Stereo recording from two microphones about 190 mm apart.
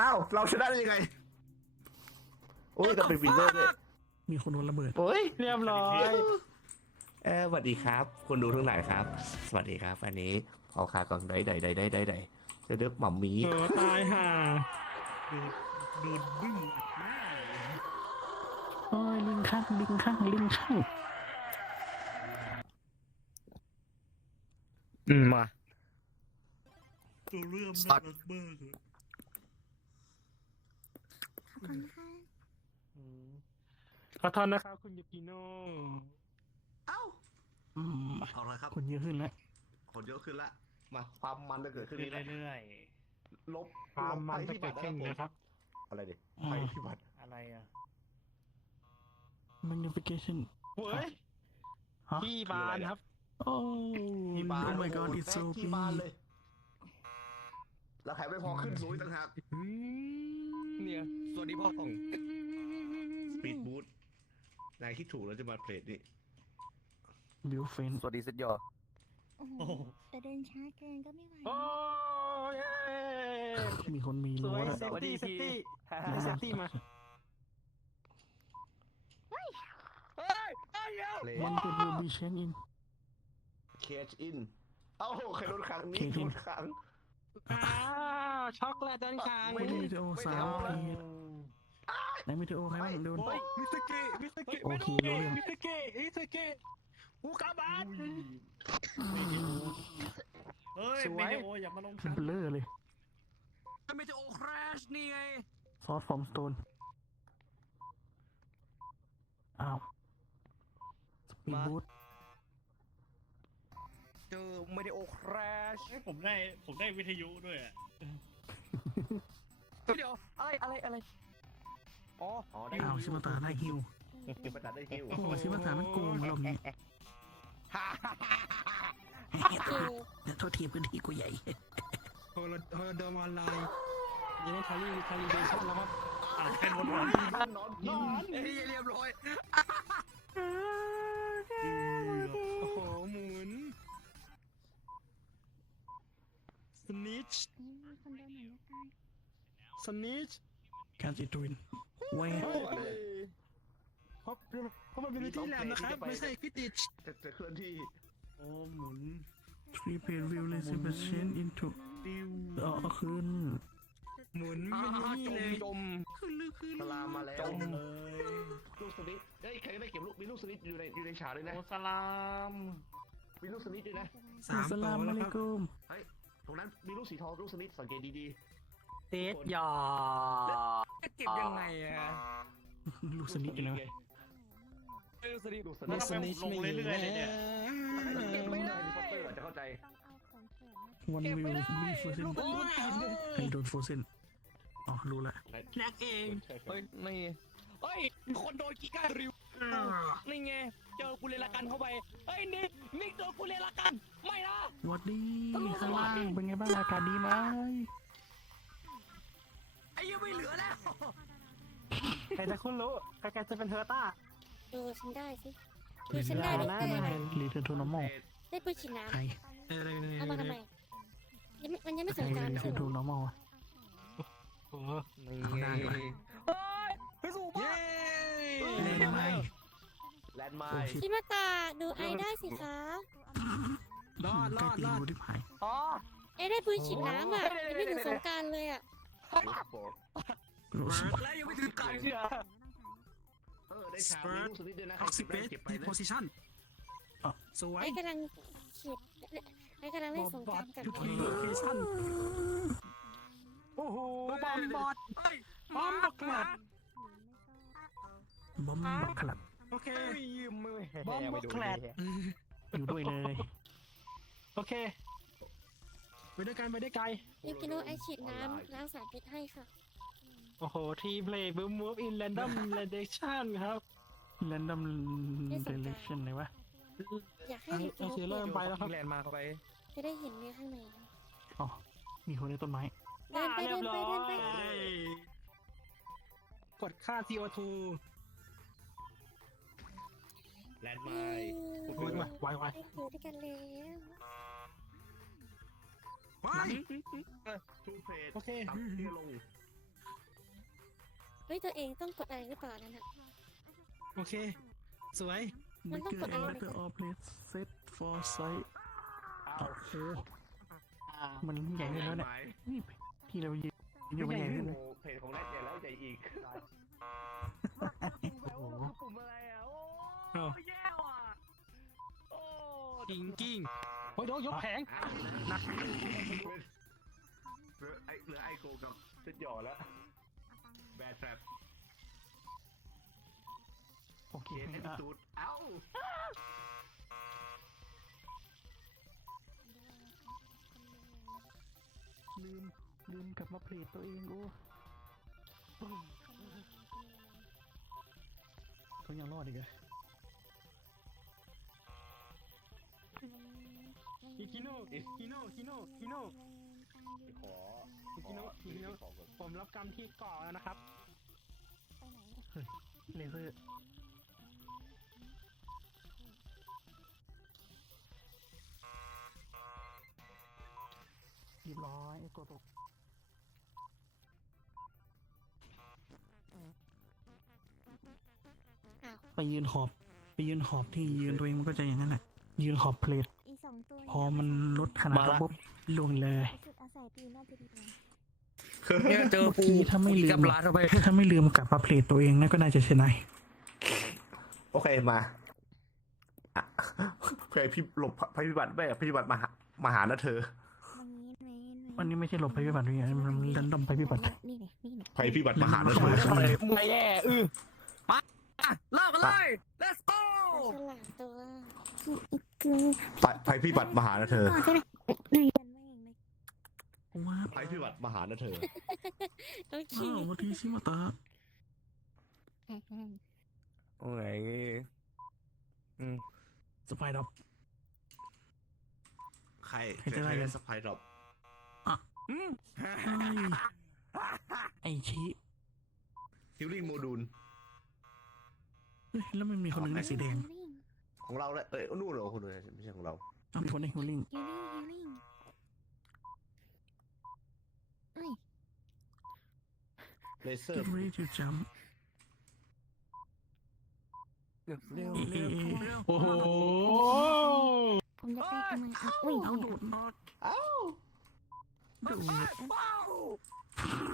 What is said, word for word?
อ้าวเราชนะได้ยังไงโอ้ยเราเป็นวินเนอร์เลยมีคนโดนระเบิดโอ้ยเรียบร้อยเออสวัสดีครับคนดูทั้งหลายครับสวัสดีครับอันนี้เอาคากล่องได้ได้ได้ได้ได้ได้จะเดือบหม่อมมีเออตายห่าโดนบึ้งอัดหน้าโอ้ยลิงข้างลิงข้างลิงข้างอืมมาตัวเรื่องน่ารักมากเลยขอบคุณค่ะขอโทษนะครับคุณยูกิโน่เอ้าอืมเอาเลยครับคนเยอะขึ้นแล้วคนเยอะขึ้นแล้วมาความมันจะเกิดขึ้นเรื่อยๆลบความมันจะเกิดขึ้นนะครับอะไรดิไปที่บัตรอะไรอ่ะ magnification เฮ้ยพี่บานครับโอ้พี่บาน oh my god it's so big เลยแล้วใครไม่พอขึ้นสูงต่างหากเนี่ยสวัสดีพ่อของสปีดบูทนายคิดถูกแล้วจะมาเพลทนี่บิวเฟนสวัสดีเซตยอแต่เดินช้าเกินก็ไม่ไหวโอ้ยมีคนมีรั้วสวัสดีเซตตี้เซตตี้มามันจะดูบีเชนอินเคชอินเอ้าใครโดนขังนี่โดนขังอ้าวช็อกโกแลตโดนขังไม่มีโอสามพีไหนมิเตโอใครโดนมิสเกะมิสเกะไม่รู้มิสเกะมิสเกะอูกาบาตเฮ้ยมิเตโออย่ามาลงขังเบลอเลยมิเตโอคราชนี่ไงซอสฟอร์มสโตนอ้าวสปีดบูทเจอมิเตโอคราชผมได้ผมได้วิทยุด้วยอ่ะเดี๋ยวอะไรอะไรอะไรอ๋ออ๋อได้เอาชิมาตาได้ฮิวชิมาตาได้ฮิวโอ้ชิมาตามันโกงลมนี้เนี่ยโทษทีพื้นที่กูใหญ่โฮโลโฮโลดอมออนไลน์ยังไม่ทารีทารีเดชั่นแล้วครับอ่านเป็นบทบาทที่นอนนอนเฮ้ยเรียบร้อยโอ้โหหมุนสนิชสนิชการติดตุนเว้ยเพราะเพราะมันเป็นที่แหลมนะครับไม่ใช่พิติชจะเคลื่อนที่โอ้หมุน three pair wheel reservation into อ๋อขึ้นหมุนไม่นี่เลยจมขึ้นลึกขึ้นสลามมาแล้วจมเลยลูกสวิตเฮ้ยใครได้เก็บลูกมีลูกสวิตอยู่ในอยู่ในฉากเลยนะสลามมีลูกสวิตด้วยนะสลามมาเลยกุมเฮ้ยตรงนั้นมีลูกสีทองลูกสวิตสังเกตดีๆเตะหยอจะเก็บยังไงอะลูกสนิทอยู่นะลูกสนิทลูกสนิทสนิทลงเรื่อยๆเลยเนี่ยเก็บไม่ได้ดิฟอสเตอร์จะเข้าใจวันวิวมีโฟเซนไอ้โดนโฟเซนอ๋อรู้ละนักเองเฮ้ยนี่เฮ้ยคนโดนกิก้าริวนี่ไงเจอกูเลละกันเข้าไปเฮ้ยนิกนิกโดนกูเลละกันไม่นะวัดดีข้างล่างเป็นไงบ้างอากาศดีไหมไอ้ยังไม่เหลือแล้วใครจะคุ้นรู้ใครจะเป็นเฮอร์ต้าเออฉันได้สิเออฉันได้ดิลีเทอร์โทนมอลได้ปืนฉีดน้ำเอามาทำไมมันยังไม่สงการเลยลีเทอร์โทนมอลโอ้โหได้ไหมไปสู่บ้านแลนด์ไมล์แลนด์ไมล์ชิมาตาดูไอได้สิคะรอดรอดรอดอ๋อไอได้ปืนฉีดน้ำอ่ะยังไม่ถึงสงการเลยอ่ะแล้วยังไม่ถึงการเชียร์ เออได้ฉากมีลูกสวิตด้วยนะ Occupate the position สวยไอ้กำลังขีดไอ้กำลังเล่นสงครามกับLocation โอ้โหบอมบอดบอมบักหลัดบอมบักหลัดโอเคบอมบักหลัดอยู่ด้วยเลยโอเคไปด้วยกันไปได้ไกลยูกิโนไอฉีดน้ำล้างสารพิษให้ค่ะโอ้โหทีเพลย์บูมมูฟอินแรนดอมเรเดชั่นครับแรนดอมเรเดชั่นไหนวะอยากให้ยูกิโนเริ่มไปแล้วครับแลนด์มาเข้าไปจะได้เห็นในข้างในอ๋อมีคนในต้นไม้เดินไปเดินไปเดินไปกดค่า ซี โอ ทูแลนด์มาโอ้ยมาไวไวอยู่ด้วยกันแล้วไปทูเพจโอเคที่ลงเฮ้ยตัวเองต้องกดอะไรหรือเปล่านั่นน่ะโอเคสวยมันต้องกดอะไรกัน all place set for site โอ้โหมันใหญ่เลยแล้วเนี่ยนี่พี่เรายืนอยู่ใหญ่เลยเพจของแรกใหญ่แล้วใหญ่อีกโอ้โหปุ่มอะไรอ่ะโอ้แย่ว่ะโอ้กิ้งกิ้งโอ้ยโดนยกแผงหนักเหลือไอเหลือไอโกกับเซตหย่อแล้วแบดแฟบโอเคตูดเอ้าลืมลืมกลับมาเพลทตัวเองโอ้เขายังรอดอีกเหรอฮิโน่ฮิโน่ฮิโน่ฮิโน่ขอฮิโน่ฮิโน่ผมรับกรรมที่ก่อแล้วนะครับเลเซอร์เรียบร้อยกดตกไปยืนหอบไปยืนหอบที่ยืนตัวเองมันก็จะอย่างนั้นแหละยืนหอบเพลทพอมันลดขนาดปุ๊บลงเลยเนี่ยเจอปูถ้าไม่ลืมถ้าไม่ลืมกลับมาเพลทตัวเองนั่นก็น่าจะชนะโอเคมาโอเคพี่หลบภัยพิบัติไม่ภัยพิบัติมาหามาหานะเธอวันนี้ไม่ใช่หลบภัยพิบัตินี่มันดันดมภัยพิบัติภัยพิบัติมาหานะเธอไม่แย่อือมาเล่ากันเลย let's go ภัยพิบัติมาหานะเธอภัยพิบัติมาหานะเธอโอเควันที่ชิมาตาโอ้ยอืมสไปดรอปใครใครจะได้สไปดรอปอ่ะอืมไอชิฮิลลิ่งโมดูลแล้วมันมีคนหนึ่งในสีแดงของเราเลยเอ้ยนู่นเหรอคนนึงไม่ใช่ของเรามีคนในฮิลลิ่งเลเซอร์รีจูจัมเร็วเร็วเร็วโอ้โหผมจะไปทำไมอุ้ยเอาโดดนอดเอ้าโดด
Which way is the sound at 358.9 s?
5° right (ahead or behind).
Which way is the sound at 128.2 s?
30° right (ahead or behind).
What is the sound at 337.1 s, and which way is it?
Buzzer, 55° left (ahead or behind).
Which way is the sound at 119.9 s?
45° right (ahead or behind).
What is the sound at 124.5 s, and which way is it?
Speech, 15° left (ahead or behind).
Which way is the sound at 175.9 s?
90° left.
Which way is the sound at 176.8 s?
40° left (ahead or behind).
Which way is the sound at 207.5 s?
15° left (ahead or behind).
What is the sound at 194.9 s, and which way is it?
Speech, 90° left.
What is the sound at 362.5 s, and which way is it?
Speech, centre (ahead or behind).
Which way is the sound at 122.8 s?
65° left (ahead or behind).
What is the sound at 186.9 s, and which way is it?
Carnatic music, 35° left (ahead or behind).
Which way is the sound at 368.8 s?
60° right (ahead or behind).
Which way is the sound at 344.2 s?
Centre (ahead or behind).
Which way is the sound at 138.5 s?
65° right (ahead or behind).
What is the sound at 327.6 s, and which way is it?
Music, 90° right.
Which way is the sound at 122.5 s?
Centre (ahead or behind).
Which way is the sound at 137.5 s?
20° right (ahead or behind).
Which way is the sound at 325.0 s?
20° right (ahead or behind).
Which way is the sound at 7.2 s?
35° left (ahead or behind).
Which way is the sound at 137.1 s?
Centre (ahead or behind).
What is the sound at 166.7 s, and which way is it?
A man's voice, 15° left (ahead or behind).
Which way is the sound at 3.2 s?
90° right.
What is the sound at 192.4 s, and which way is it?
Speech, 30° left (ahead or behind).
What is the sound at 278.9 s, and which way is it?
A man's voice, 40° right (ahead or behind).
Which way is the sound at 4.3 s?
45° right (ahead or behind).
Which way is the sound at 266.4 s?
60° left (ahead or behind).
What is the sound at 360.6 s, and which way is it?
Speech, centre (ahead or behind).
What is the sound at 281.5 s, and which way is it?
Music, 10° right (ahead or behind).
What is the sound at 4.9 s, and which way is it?
Speech, centre (ahead or behind).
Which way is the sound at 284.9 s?
90° left.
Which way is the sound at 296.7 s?
40° left (ahead or behind).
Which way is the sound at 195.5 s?
30° left (ahead or behind).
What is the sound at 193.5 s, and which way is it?
Speech, 50° left (ahead or behind).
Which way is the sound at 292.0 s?
20° left (ahead or behind).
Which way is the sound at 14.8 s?
Centre (ahead or behind).